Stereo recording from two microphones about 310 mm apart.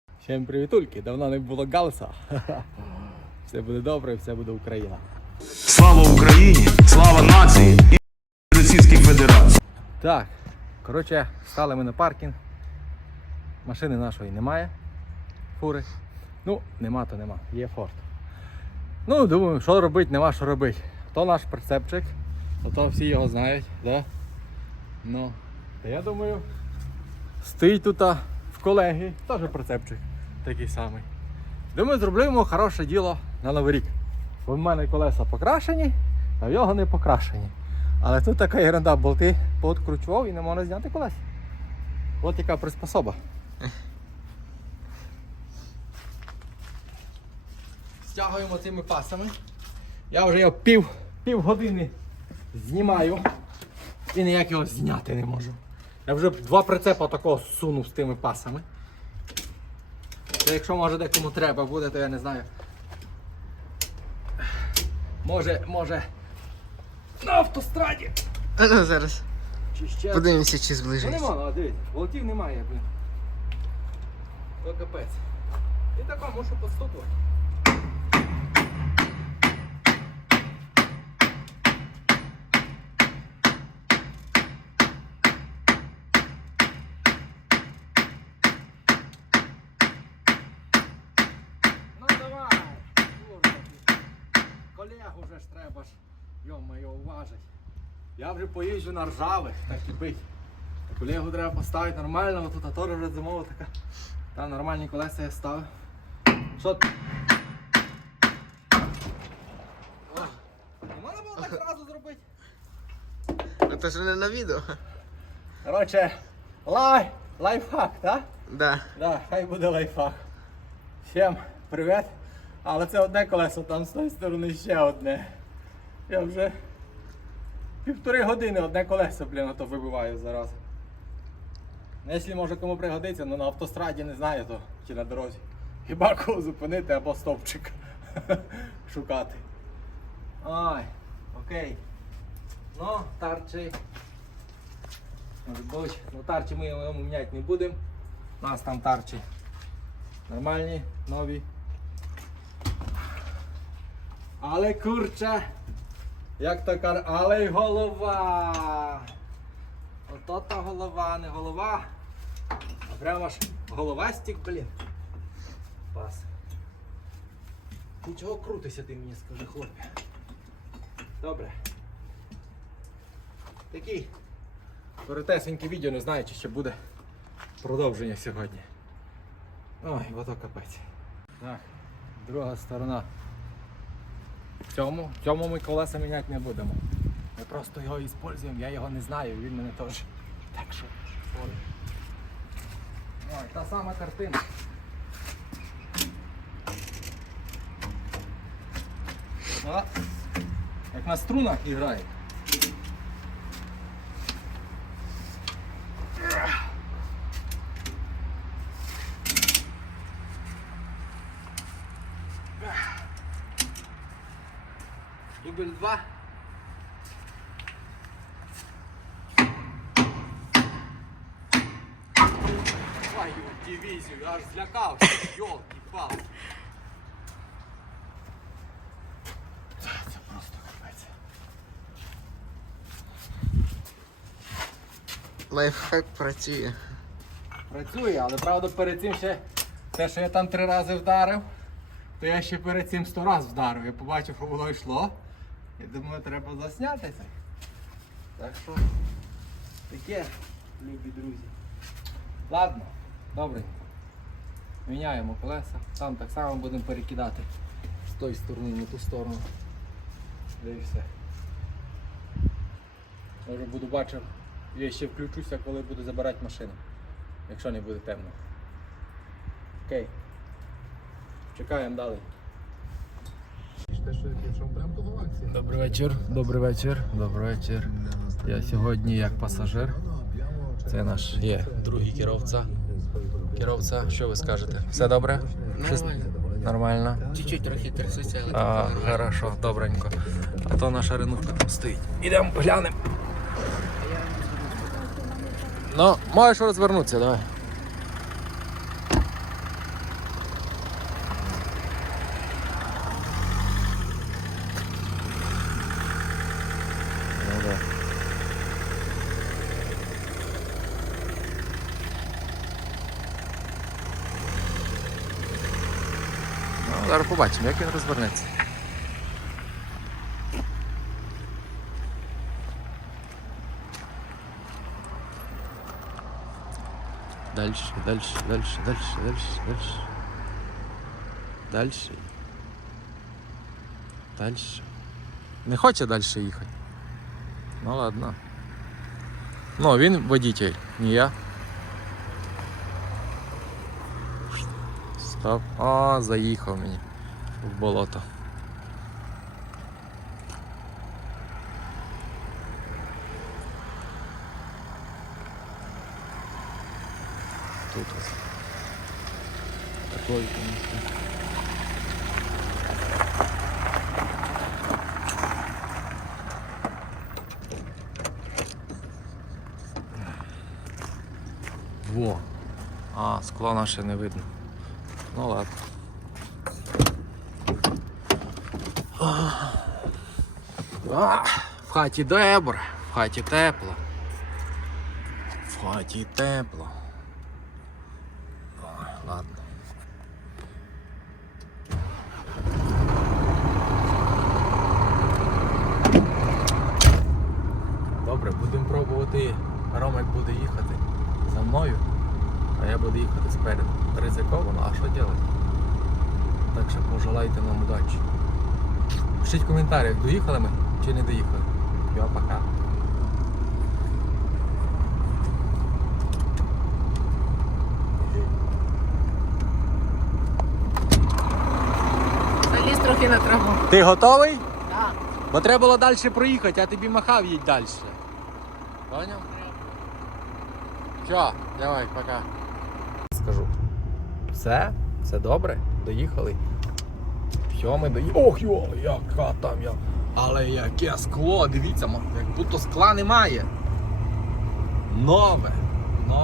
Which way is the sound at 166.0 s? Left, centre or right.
Centre.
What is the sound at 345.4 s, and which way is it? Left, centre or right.
Speech, centre.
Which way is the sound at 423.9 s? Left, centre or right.
Centre.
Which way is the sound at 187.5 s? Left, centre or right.
Centre.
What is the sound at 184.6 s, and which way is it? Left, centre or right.
Speech, centre.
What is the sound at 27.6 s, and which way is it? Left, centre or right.
Speech, centre.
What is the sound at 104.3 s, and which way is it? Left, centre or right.
Speech, centre.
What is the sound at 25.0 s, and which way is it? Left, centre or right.
Speech, right.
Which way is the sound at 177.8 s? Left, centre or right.
Centre.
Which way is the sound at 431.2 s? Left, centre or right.
Centre.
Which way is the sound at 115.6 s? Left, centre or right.
Centre.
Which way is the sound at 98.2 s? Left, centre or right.
Centre.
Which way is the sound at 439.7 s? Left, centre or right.
Centre.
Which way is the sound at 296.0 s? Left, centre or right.
Centre.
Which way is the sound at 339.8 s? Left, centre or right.
Centre.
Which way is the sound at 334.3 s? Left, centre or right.
Right.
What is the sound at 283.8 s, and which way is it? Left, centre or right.
Speech, centre.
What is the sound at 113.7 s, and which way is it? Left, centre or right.
Speech, centre.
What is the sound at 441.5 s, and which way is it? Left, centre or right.
Speech, centre.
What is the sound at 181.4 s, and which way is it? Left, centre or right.
Speech, centre.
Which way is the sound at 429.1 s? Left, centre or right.
Centre.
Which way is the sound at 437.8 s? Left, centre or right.
Centre.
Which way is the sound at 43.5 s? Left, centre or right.
Centre.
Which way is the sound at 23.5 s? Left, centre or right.
Right.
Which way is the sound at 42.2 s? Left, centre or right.
Centre.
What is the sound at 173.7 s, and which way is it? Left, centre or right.
Speech, centre.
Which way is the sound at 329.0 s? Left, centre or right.
Right.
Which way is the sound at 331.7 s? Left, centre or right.
Right.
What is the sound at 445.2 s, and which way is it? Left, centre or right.
Speech, centre.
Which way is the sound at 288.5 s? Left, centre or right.
Centre.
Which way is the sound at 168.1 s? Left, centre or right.
Centre.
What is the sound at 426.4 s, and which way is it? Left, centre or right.
Speech, right.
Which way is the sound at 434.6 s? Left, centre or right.
Centre.